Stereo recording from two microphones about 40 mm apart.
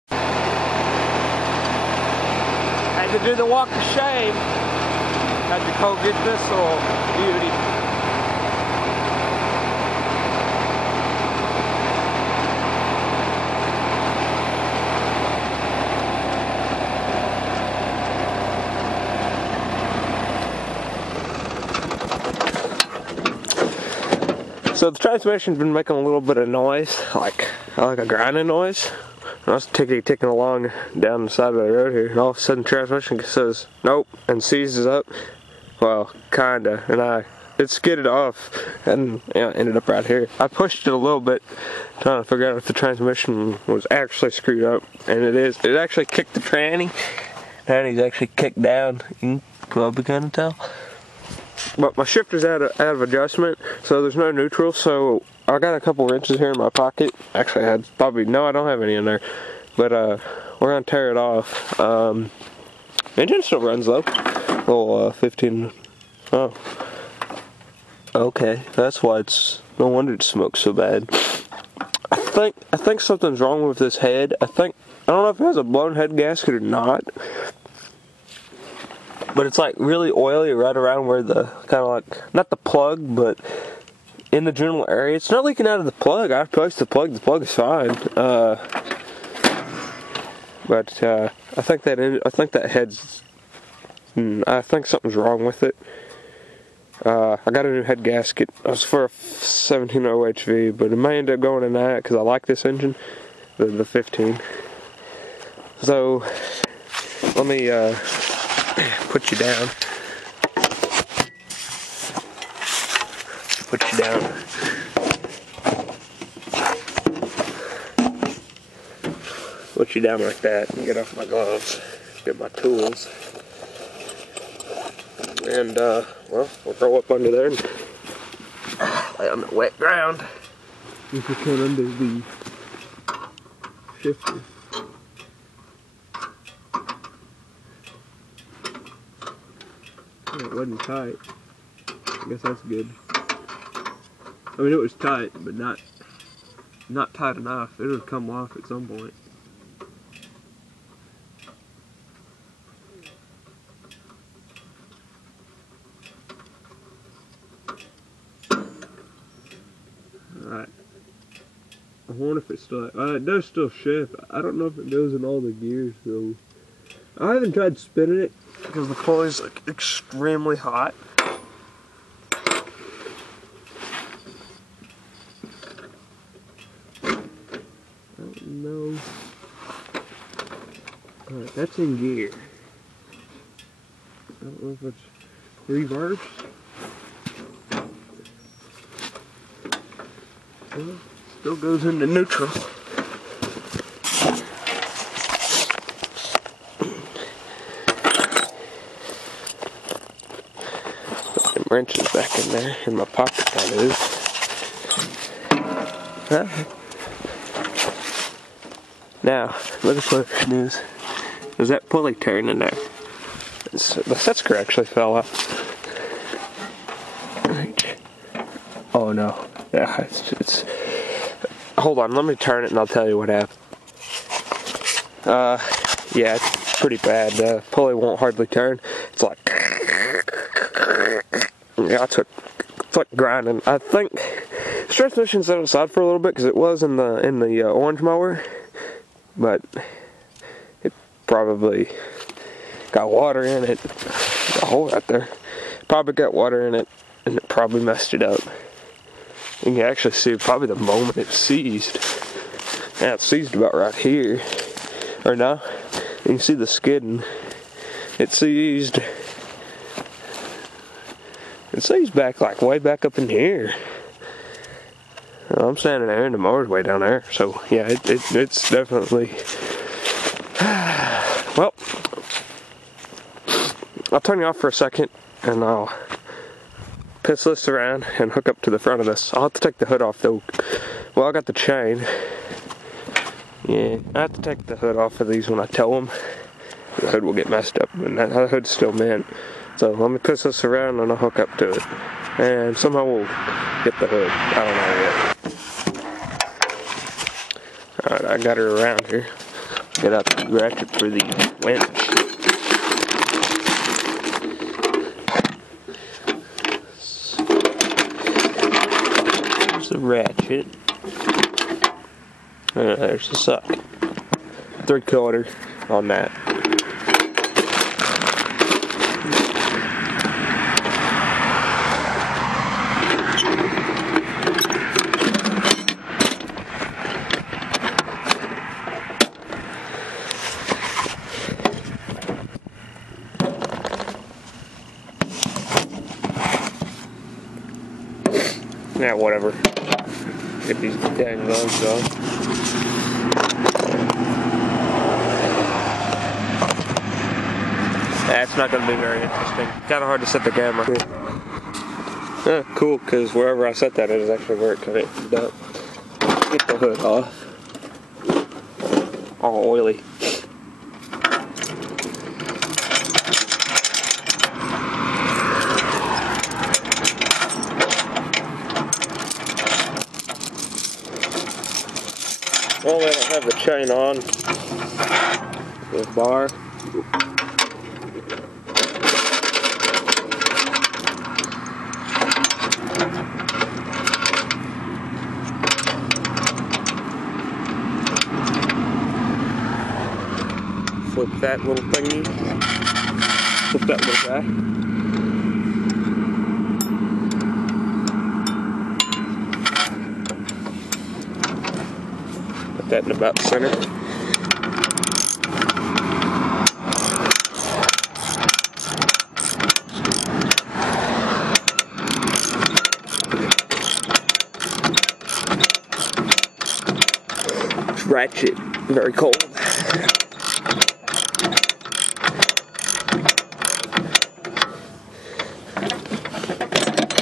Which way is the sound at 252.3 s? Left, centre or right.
Left.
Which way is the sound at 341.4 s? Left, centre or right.
Centre.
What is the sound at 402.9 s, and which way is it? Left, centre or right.
Speech, centre.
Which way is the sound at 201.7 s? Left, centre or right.
Left.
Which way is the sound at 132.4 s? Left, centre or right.
Left.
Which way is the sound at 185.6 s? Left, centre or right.
Centre.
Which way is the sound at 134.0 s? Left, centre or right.
Centre.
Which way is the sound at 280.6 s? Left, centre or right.
Left.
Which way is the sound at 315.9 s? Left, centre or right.
Left.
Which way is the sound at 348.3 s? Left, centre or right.
Left.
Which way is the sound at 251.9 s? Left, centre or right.
Centre.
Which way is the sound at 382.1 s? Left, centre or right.
Centre.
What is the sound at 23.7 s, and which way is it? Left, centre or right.
Vehicle, left.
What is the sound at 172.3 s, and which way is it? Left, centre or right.
Dishes, centre.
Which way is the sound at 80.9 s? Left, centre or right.
Left.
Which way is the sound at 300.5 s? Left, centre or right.
Left.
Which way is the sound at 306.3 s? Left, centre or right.
Left.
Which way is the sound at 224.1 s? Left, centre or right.
Left.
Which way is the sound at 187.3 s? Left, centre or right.
Centre.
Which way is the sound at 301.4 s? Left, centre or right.
Left.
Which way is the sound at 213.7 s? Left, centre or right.
Left.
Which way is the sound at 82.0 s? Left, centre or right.
Left.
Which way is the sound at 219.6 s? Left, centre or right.
Left.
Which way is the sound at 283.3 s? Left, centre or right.
Left.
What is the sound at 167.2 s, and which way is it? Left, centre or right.
Speech, centre.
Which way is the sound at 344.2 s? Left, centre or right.
Left.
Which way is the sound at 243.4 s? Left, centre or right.
Centre.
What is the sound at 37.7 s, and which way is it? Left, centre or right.
Speech, left.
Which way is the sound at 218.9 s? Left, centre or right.
Left.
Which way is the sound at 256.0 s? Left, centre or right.
Left.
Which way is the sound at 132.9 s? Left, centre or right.
Centre.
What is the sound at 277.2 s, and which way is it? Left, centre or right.
Speech, left.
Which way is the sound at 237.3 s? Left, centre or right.
Left.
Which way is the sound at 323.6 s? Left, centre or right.
Centre.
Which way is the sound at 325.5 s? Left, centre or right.
Left.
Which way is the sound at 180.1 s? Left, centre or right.
Left.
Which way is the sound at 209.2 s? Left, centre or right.
Left.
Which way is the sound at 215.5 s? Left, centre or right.
Left.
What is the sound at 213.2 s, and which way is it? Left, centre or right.
Boat, left.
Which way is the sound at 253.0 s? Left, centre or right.
Left.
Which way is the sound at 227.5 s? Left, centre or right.
Left.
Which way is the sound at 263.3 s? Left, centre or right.
Left.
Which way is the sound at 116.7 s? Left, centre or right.
Centre.